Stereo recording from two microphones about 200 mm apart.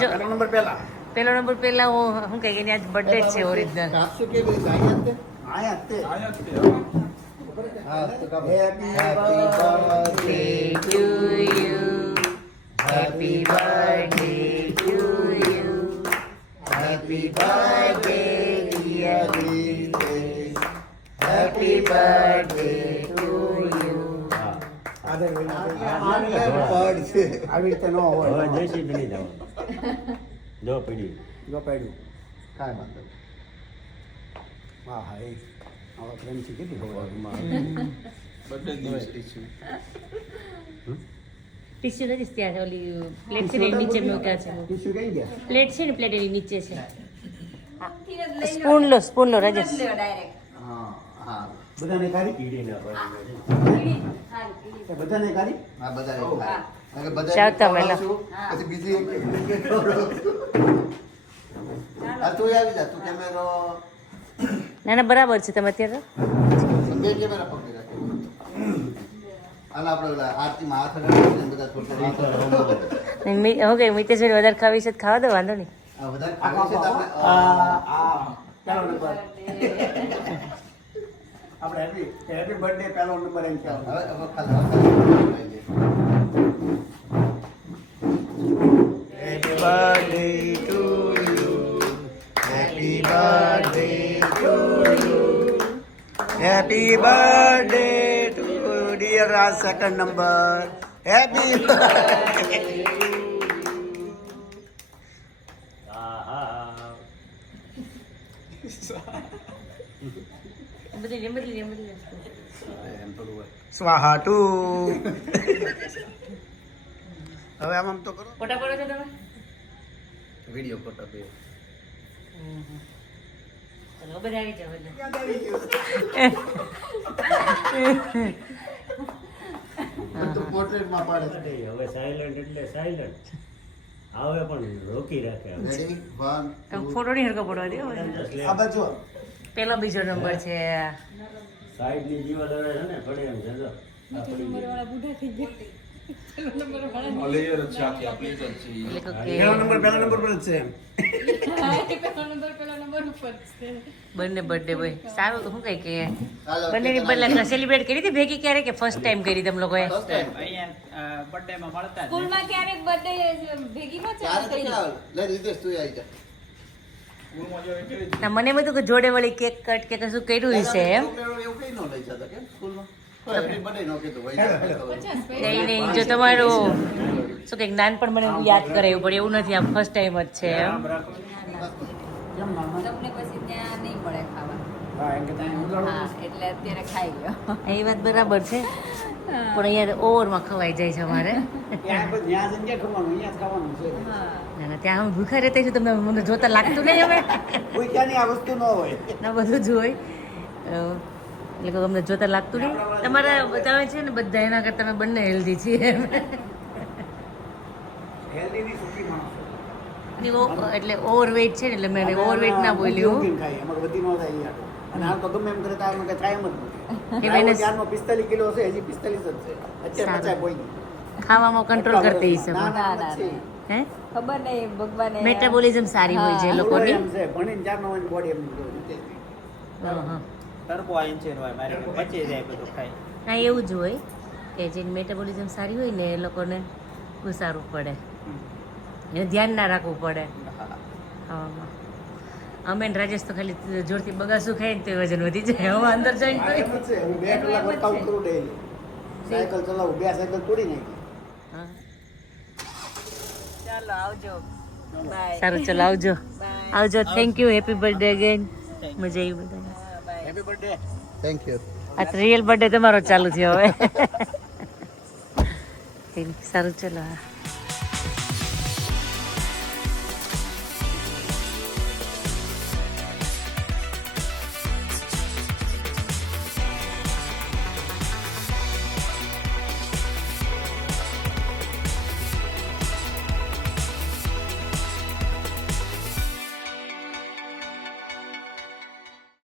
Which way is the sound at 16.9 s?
15° left (ahead or behind).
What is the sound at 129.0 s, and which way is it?
Laughter, centre (ahead or behind).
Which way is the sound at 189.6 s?
15° right (ahead or behind).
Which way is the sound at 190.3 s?
Centre (ahead or behind).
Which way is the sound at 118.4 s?
Centre (ahead or behind).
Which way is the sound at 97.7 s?
10° left (ahead or behind).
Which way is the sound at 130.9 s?
40° left (ahead or behind).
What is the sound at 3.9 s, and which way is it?
Speech, 30° right (ahead or behind).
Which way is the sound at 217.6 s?
Centre (ahead or behind).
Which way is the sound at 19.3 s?
35° left (ahead or behind).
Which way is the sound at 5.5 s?
15° left (ahead or behind).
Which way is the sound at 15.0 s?
10° left (ahead or behind).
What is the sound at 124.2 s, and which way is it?
Speech, centre (ahead or behind).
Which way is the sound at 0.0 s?
15° left (ahead or behind).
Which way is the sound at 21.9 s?
15° left (ahead or behind).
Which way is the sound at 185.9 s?
Centre (ahead or behind).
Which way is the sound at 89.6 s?
10° left (ahead or behind).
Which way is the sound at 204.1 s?
15° left (ahead or behind).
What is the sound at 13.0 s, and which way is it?
A man's voice, 10° left (ahead or behind).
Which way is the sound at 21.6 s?
10° left (ahead or behind).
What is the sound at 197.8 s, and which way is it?
A woman's voice, centre (ahead or behind).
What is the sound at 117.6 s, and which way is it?
Speech, 15° left (ahead or behind).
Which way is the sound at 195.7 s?
15° left (ahead or behind).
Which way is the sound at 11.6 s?
5° left (ahead or behind).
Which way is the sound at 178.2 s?
15° right (ahead or behind).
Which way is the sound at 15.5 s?
15° left (ahead or behind).